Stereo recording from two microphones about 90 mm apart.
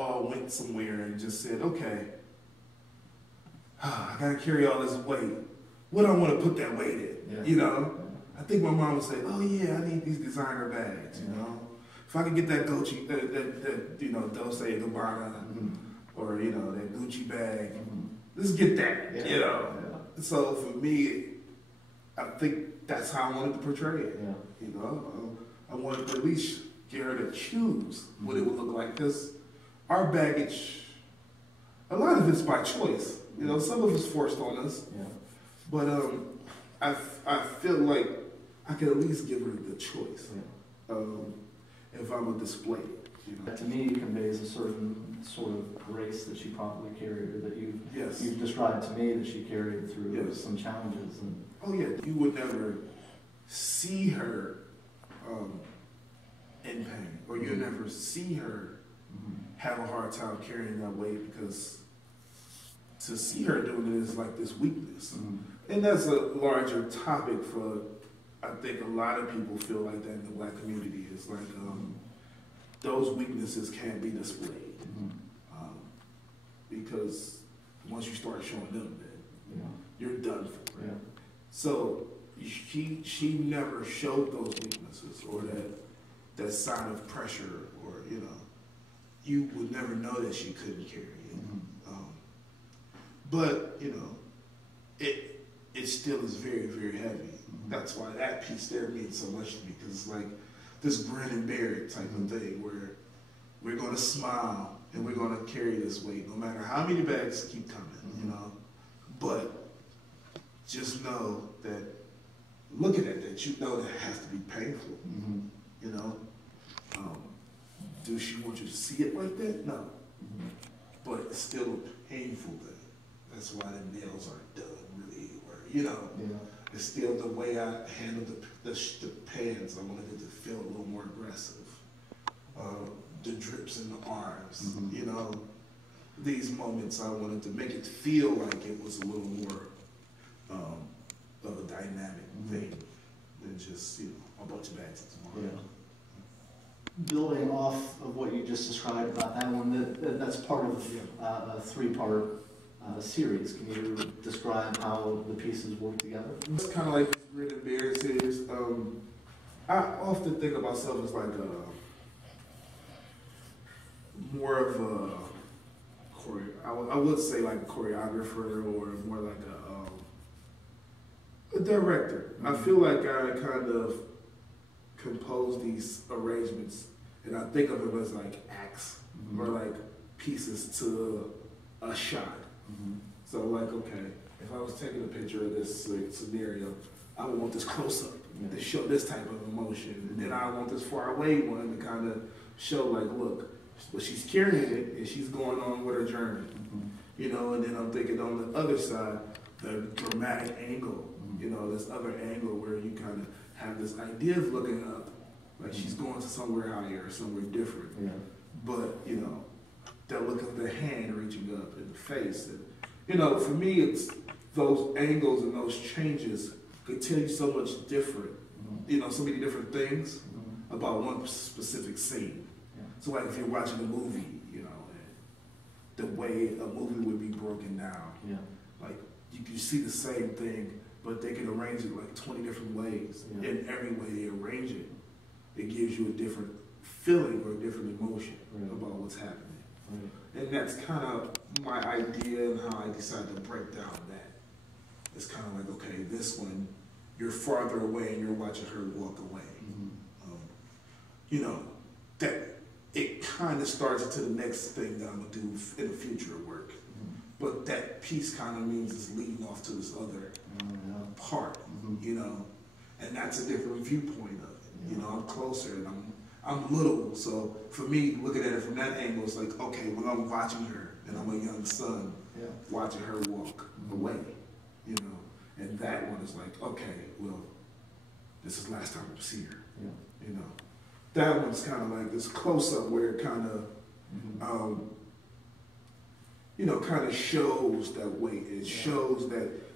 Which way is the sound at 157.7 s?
20° left (ahead or behind).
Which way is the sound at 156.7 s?
5° right (ahead or behind).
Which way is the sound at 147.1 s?
Centre (ahead or behind).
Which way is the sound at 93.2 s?
Centre (ahead or behind).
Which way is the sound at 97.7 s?
Centre (ahead or behind).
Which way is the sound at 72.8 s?
Centre (ahead or behind).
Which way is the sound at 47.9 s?
5° left (ahead or behind).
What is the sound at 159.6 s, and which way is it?
A man's voice, centre (ahead or behind).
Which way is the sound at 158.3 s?
Centre (ahead or behind).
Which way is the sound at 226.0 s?
Centre (ahead or behind).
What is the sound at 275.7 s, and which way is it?
A man's voice, centre (ahead or behind).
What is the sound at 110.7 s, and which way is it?
A man's voice, centre (ahead or behind).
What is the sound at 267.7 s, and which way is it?
A man's voice, 5° right (ahead or behind).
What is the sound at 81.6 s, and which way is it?
A man's voice, 5° right (ahead or behind).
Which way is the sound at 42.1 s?
Centre (ahead or behind).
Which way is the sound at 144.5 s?
Centre (ahead or behind).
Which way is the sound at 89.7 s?
Centre (ahead or behind).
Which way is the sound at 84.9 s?
Centre (ahead or behind).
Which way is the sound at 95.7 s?
5° right (ahead or behind).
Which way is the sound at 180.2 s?
Centre (ahead or behind).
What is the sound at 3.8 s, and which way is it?
A man's voice, centre (ahead or behind).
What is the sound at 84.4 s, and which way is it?
Speech, 25° right (ahead or behind).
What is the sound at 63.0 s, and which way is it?
A man's voice, centre (ahead or behind).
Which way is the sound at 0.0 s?
Centre (ahead or behind).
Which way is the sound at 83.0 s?
Centre (ahead or behind).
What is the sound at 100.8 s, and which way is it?
A man's voice, centre (ahead or behind).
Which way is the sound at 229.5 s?
Centre (ahead or behind).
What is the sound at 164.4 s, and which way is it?
A man's voice, centre (ahead or behind).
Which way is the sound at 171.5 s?
Centre (ahead or behind).